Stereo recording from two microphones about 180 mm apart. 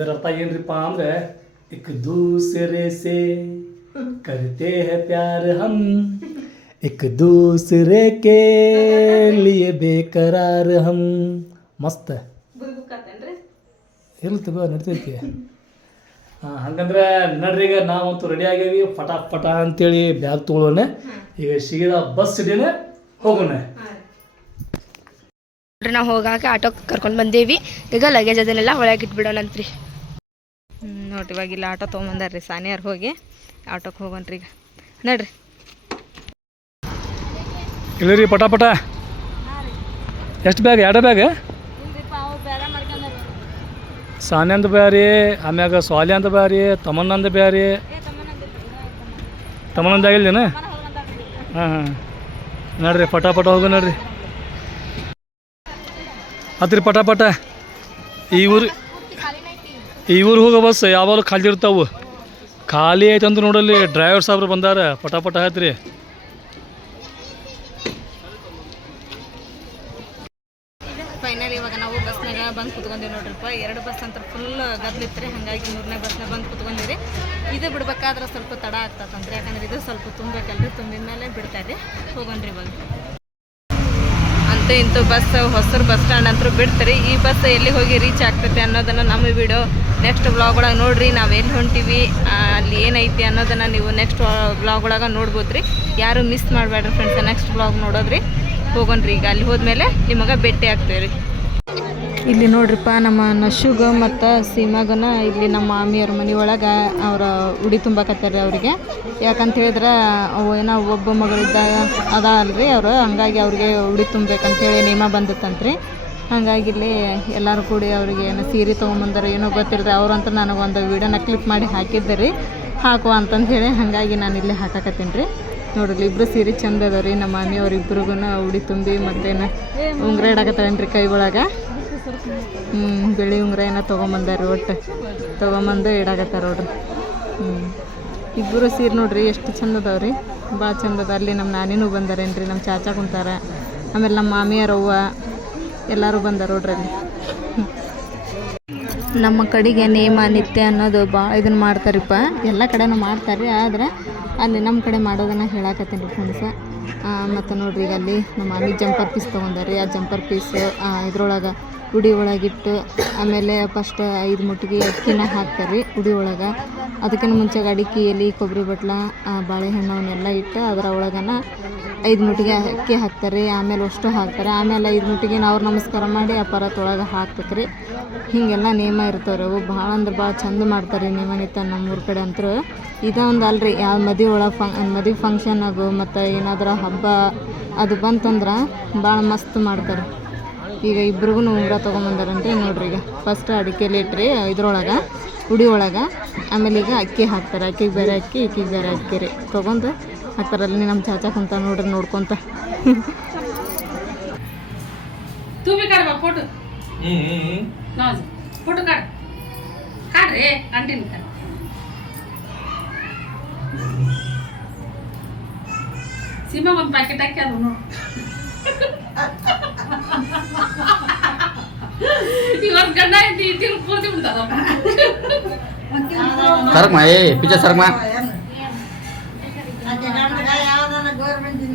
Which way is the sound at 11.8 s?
20° left (ahead or behind).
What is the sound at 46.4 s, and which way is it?
Speech, 20° right (ahead or behind).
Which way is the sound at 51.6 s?
Centre (ahead or behind).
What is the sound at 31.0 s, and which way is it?
Speech, 15° right (ahead or behind).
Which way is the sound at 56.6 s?
5° right (ahead or behind).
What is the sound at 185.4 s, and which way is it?
A woman's voice, 15° left (ahead or behind).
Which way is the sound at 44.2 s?
15° right (ahead or behind).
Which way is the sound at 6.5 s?
15° left (ahead or behind).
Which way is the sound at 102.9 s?
40° left (ahead or behind).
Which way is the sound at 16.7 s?
15° right (ahead or behind).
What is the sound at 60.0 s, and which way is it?
A man's voice, 10° right (ahead or behind).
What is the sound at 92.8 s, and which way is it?
Speech, 5° right (ahead or behind).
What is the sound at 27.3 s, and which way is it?
Speech, 5° right (ahead or behind).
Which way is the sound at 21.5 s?
15° right (ahead or behind).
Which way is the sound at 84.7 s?
5° right (ahead or behind).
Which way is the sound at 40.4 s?
20° right (ahead or behind).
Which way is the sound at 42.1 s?
5° right (ahead or behind).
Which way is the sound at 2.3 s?
15° right (ahead or behind).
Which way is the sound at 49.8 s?
15° right (ahead or behind).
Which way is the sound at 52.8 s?
5° right (ahead or behind).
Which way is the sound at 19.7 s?
25° left (ahead or behind).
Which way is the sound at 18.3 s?
15° right (ahead or behind).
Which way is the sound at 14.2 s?
20° left (ahead or behind).